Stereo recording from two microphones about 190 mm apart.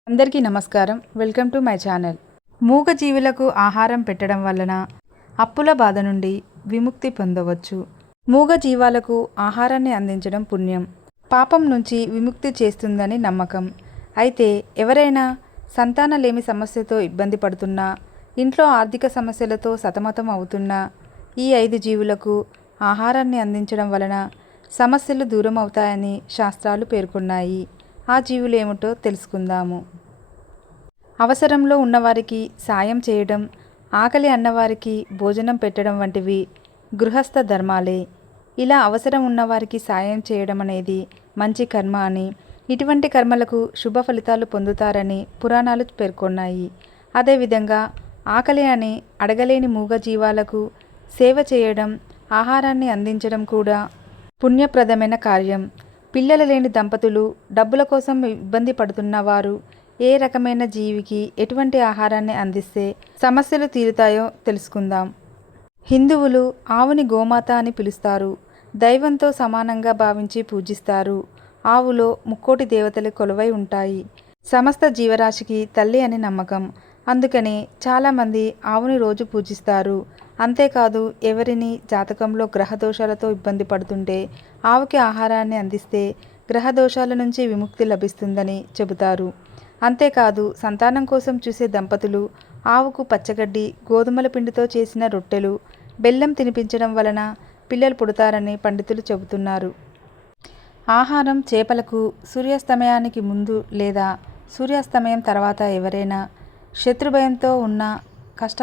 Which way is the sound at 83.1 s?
20° left (ahead or behind).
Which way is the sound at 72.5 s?
5° left (ahead or behind).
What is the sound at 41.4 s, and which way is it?
A woman's voice, 20° left (ahead or behind).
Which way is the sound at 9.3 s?
Centre (ahead or behind).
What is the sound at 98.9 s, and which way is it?
A woman's voice, 20° left (ahead or behind).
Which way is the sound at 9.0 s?
25° left (ahead or behind).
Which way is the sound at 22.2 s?
20° left (ahead or behind).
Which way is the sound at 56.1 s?
Centre (ahead or behind).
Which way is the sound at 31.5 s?
20° left (ahead or behind).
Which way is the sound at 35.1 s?
20° left (ahead or behind).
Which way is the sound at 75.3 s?
Centre (ahead or behind).